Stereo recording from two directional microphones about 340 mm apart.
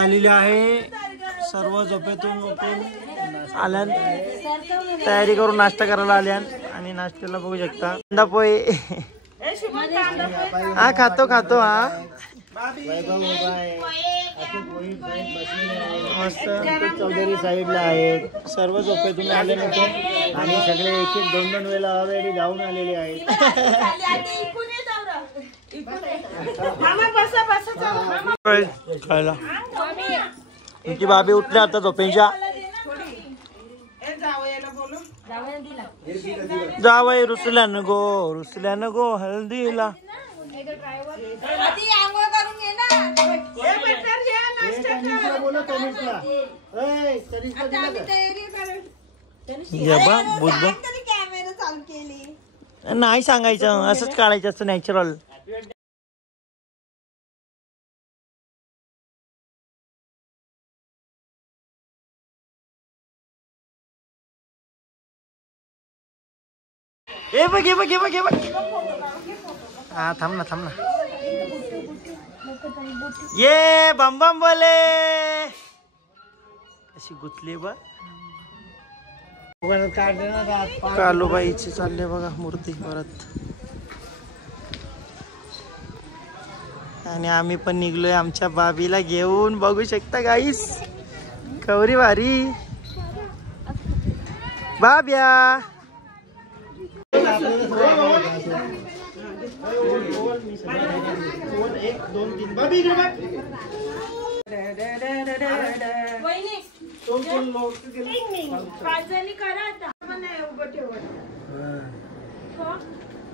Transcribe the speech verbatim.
आलेली आहे, सर्व झोपेतून उठून आल्यान तयारी करून नाश्ता करायला आल्यान आणि नाश्त्याला बघू शकता कांदा पोहे हा खातो खातो हा मस्त चौधरी साईडला आहेत, सर्व झोपेतून आले नव्हते आणि सगळे एक एक दोन दोन वेळेला ऑलरेडी जाऊन आलेले आहेत. खायला तुमची बाबी उठले आता झोपेच्या. जावई रुसल्यान गो रुसल्यान गो हल्दीला नाही सांगायचं, असंच काढायचं असतं नॅचरल. ए बघ हे बघ हे बघ हे बघ हा थांब ना थांब ना. ये बम बम बोले अशी गुतली बघ. कालूबाईची चालले बघा मूर्ती परत आणि आम्ही पण निघलोय आमच्या बाबीला घेऊन. बघू शकता गाईस कवरी भारी बाब्या. एक दोन तीन बाबी पाच जणी करा आता.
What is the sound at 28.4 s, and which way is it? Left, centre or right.
Speech, centre.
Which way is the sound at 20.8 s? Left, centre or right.
Centre.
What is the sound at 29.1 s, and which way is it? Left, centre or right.
Speech, left.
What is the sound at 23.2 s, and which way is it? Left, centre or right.
Speech, centre.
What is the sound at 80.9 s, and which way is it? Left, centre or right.
Speech, centre.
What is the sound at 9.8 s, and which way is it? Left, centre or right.
Speech, left.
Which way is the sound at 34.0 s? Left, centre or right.
Left.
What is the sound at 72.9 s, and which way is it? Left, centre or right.
Speech, centre.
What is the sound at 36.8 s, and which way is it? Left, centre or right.
A man's voice, centre.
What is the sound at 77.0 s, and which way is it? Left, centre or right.
Speech, centre.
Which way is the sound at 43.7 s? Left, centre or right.
Left.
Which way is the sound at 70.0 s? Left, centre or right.
Centre.